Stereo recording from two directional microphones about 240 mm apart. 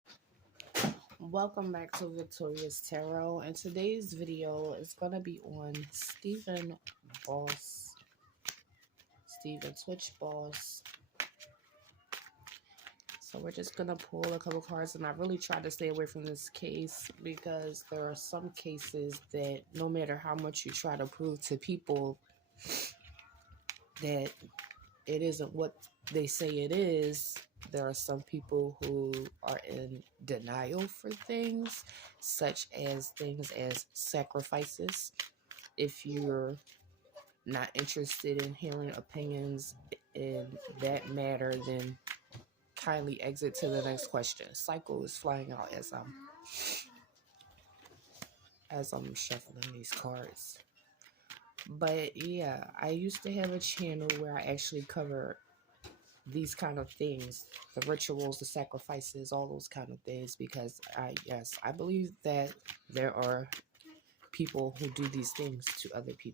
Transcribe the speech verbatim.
Welcome back to Victorious Tarot, and today's video is going to be on Stephen Boss, Stephen Twitch Boss. So we're just going to pull a couple cards, and I really tried to stay away from this case because there are some cases that no matter how much you try to prove to people that it isn't what they say it is, there are some people who are in denial for things, such as things as sacrifices. If you're not interested in hearing opinions in that matter, then kindly exit to the next question. Cycle is flying out as I'm as I'm shuffling these cards. But yeah, I used to have a channel where I actually cover these kind of things, the rituals, the sacrifices, all those kind of things, because I yes I believe that there are people who do these things to other people.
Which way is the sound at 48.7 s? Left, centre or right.
Right.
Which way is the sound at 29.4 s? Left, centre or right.
Right.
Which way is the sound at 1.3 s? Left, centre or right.
Right.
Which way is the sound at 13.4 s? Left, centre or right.
Right.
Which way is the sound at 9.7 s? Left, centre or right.
Right.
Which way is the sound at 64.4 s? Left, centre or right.
Centre.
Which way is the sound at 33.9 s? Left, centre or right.
Right.